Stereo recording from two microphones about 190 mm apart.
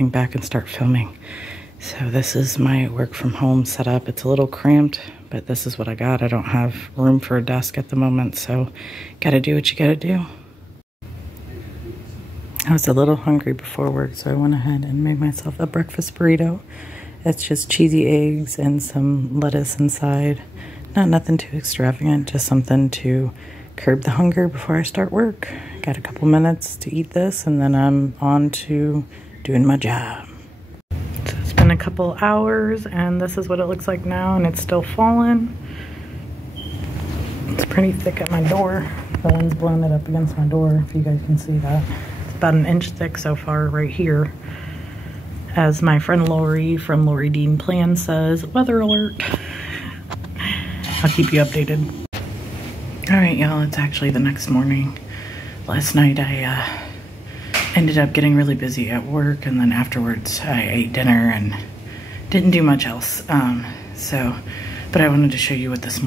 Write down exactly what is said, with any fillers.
back and start filming. So this is my work from home setup. It's a little cramped, but this is what I got. I don't have room for a desk at the moment, so gotta do what you gotta do. I was a little hungry before work, so I went ahead and made myself a breakfast burrito. It's just cheesy eggs and some lettuce inside. Not nothing too extravagant, just something to curb the hunger before I start work. Got a couple minutes to eat this, and then I'm on to doing my job. So it's been a couple hours, and this is what it looks like now, and it's still falling. It's pretty thick at my door. The wind's blowing it up against my door, if you guys can see that. It's about an inch thick so far right here. As my friend Lori from Lori Dean Plan says, weather alert. I'll keep you updated. All right, y'all, it's actually the next morning. Last night I uh, ended up getting really busy at work, and then afterwards I ate dinner and didn't do much else. Um, so, but I wanted to show you what this morning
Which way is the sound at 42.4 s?
5° left (ahead or behind).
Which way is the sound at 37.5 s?
10° left (ahead or behind).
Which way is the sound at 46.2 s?
5° right (ahead or behind).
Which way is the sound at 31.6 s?
5° left (ahead or behind).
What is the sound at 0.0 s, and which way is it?
Speech, 5° right (ahead or behind).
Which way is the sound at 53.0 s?
15° left (ahead or behind).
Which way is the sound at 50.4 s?
5° left (ahead or behind).